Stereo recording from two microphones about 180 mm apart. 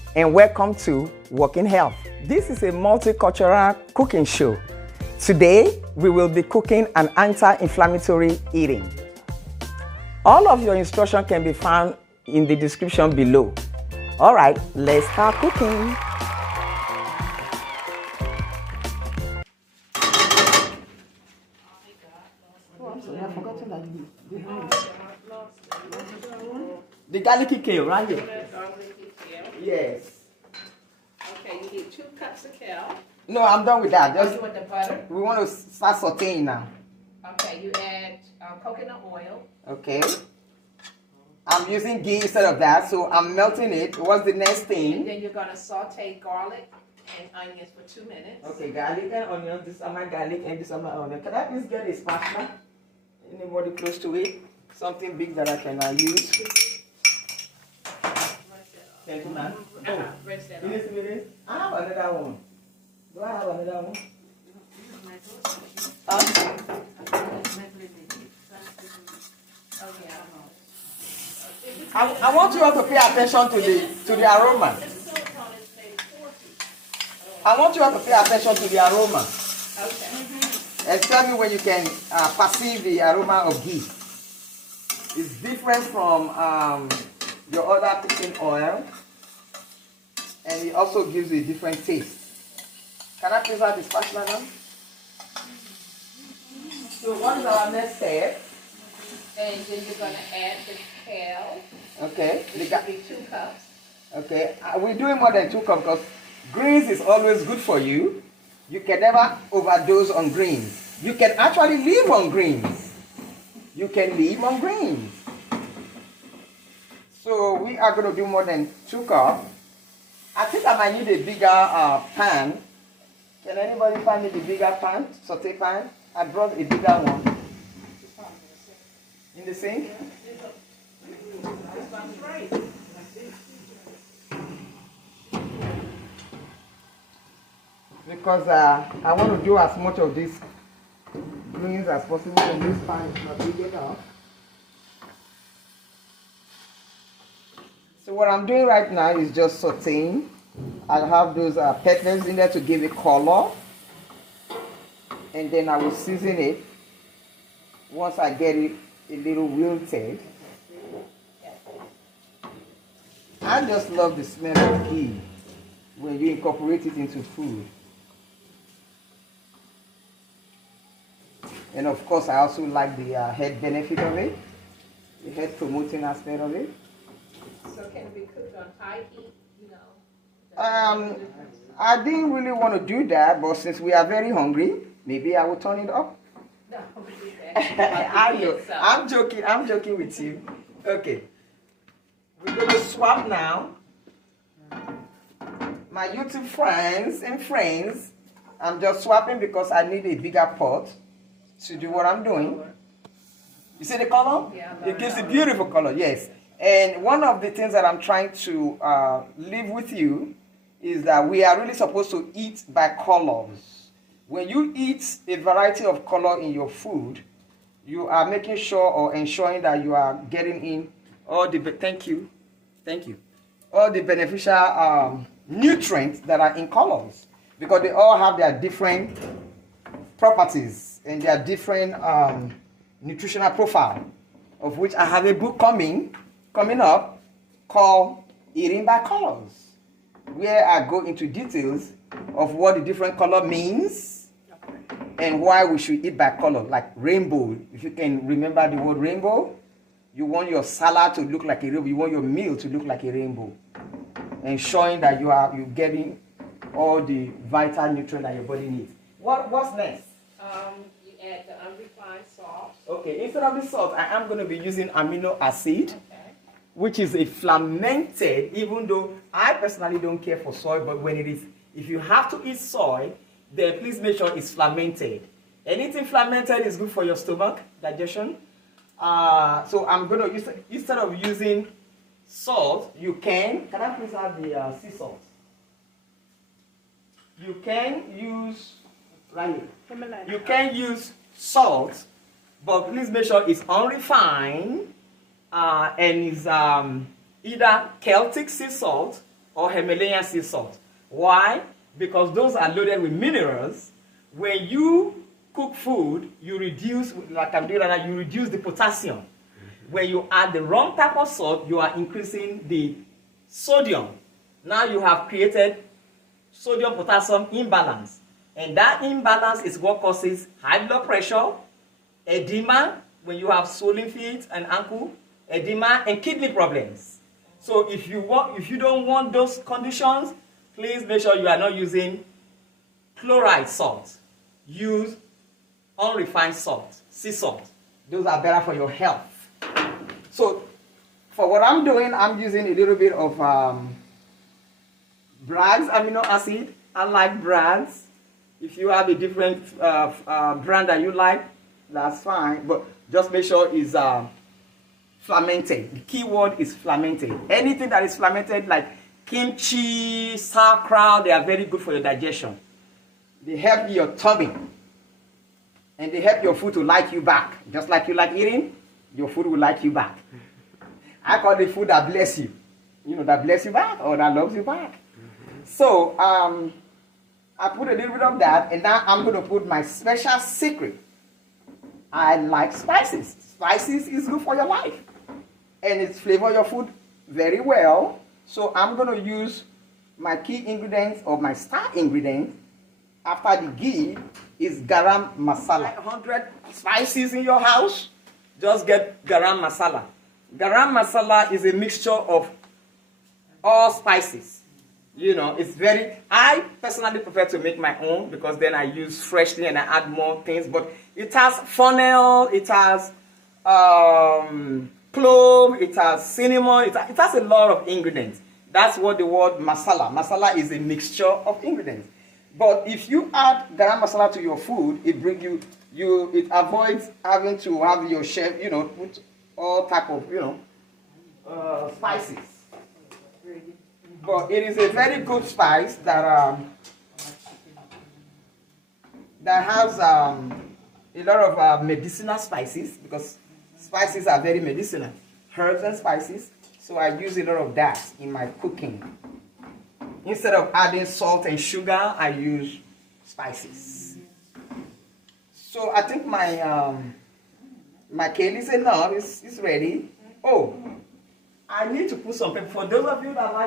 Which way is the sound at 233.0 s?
20° left (ahead or behind).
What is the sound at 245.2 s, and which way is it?
Speech, 5° left (ahead or behind).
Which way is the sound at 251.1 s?
Centre (ahead or behind).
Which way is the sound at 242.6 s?
5° left (ahead or behind).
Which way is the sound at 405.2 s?
10° left (ahead or behind).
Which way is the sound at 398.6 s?
10° left (ahead or behind).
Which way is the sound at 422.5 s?
10° left (ahead or behind).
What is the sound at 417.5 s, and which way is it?
Speech, 10° left (ahead or behind).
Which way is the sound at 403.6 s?
10° left (ahead or behind).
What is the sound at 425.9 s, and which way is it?
Speech, 20° left (ahead or behind).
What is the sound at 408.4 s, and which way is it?
Speech, 10° left (ahead or behind).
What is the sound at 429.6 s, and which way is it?
Speech, 15° left (ahead or behind).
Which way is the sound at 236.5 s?
5° left (ahead or behind).